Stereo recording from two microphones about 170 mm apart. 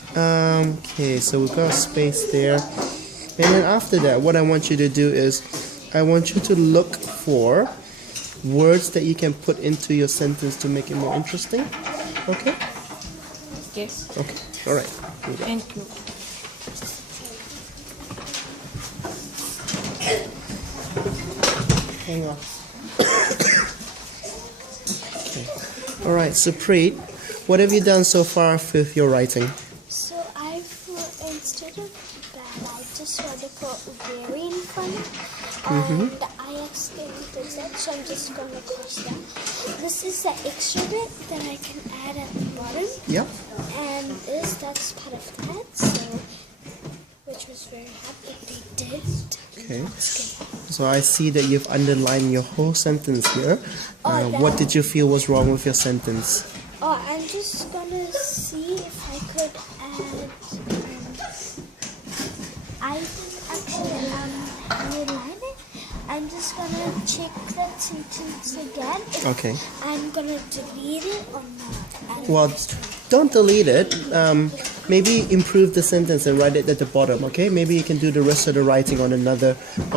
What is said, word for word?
Um, okay, so we've got a space there. And then after that, what I want you to do is, I want you to look for words that you can put into your sentence to make it more interesting. Okay? Yes. Okay. All right. Thank you. Hang on. Okay. All right, so Preet, what have you done so far with your writing? So I've uh, instead of bad, I just want to put very in front, and mm-hmm. I accidentally did that, so I'm just going to cross that. This is the extra bit that I can add at the bottom. Yep. And this, that's part of that. So, which was very happy they did. Okay. So I see that you've underlined your whole sentence here. Oh, uh, what did you feel was wrong with your sentence? Oh, I'm just gonna see if I could add. Um, I didn't actually um, underline it. I'm just gonna check that sentence again. If okay. I'm gonna delete it or not. Well, don't delete it. Um, maybe improve the sentence and write it at the bottom. Okay? Maybe you can do the rest of the writing on another.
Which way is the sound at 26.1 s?
55° right (ahead or behind).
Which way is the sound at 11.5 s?
65° right (ahead or behind).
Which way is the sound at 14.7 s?
70° right (ahead or behind).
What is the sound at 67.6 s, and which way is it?
A woman's voice, 25° right (ahead or behind).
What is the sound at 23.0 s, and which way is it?
Cough, 40° right (ahead or behind).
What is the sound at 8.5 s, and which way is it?
Speech, 60° right (ahead or behind).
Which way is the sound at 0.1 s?
55° right (ahead or behind).